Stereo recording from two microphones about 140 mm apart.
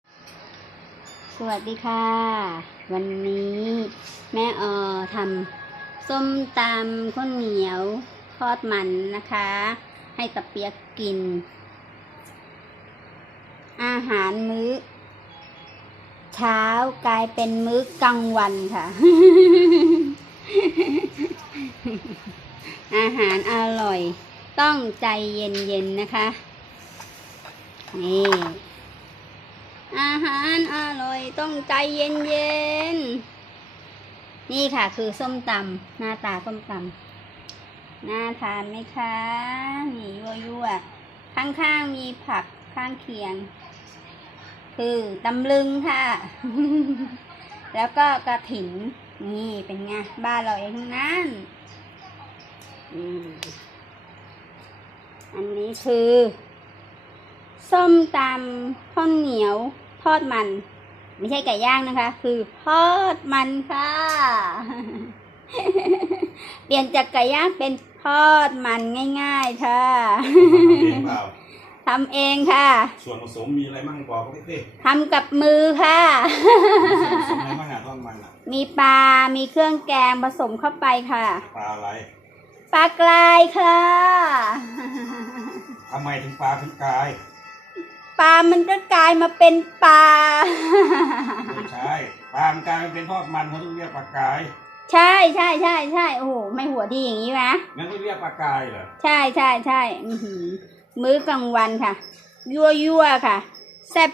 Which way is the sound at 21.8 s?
5° right (ahead or behind).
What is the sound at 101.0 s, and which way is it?
Music, 5° left (ahead or behind).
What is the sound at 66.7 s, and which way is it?
Speech, 5° left (ahead or behind).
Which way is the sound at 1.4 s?
15° right (ahead or behind).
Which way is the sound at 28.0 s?
5° right (ahead or behind).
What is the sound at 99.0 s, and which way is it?
Music, 5° left (ahead or behind).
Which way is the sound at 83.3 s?
5° left (ahead or behind).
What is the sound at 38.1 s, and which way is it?
A woman's voice, 5° right (ahead or behind).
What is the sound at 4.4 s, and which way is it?
A woman's voice, 15° right (ahead or behind).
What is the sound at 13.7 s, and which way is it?
A woman's voice, 10° right (ahead or behind).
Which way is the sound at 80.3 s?
5° left (ahead or behind).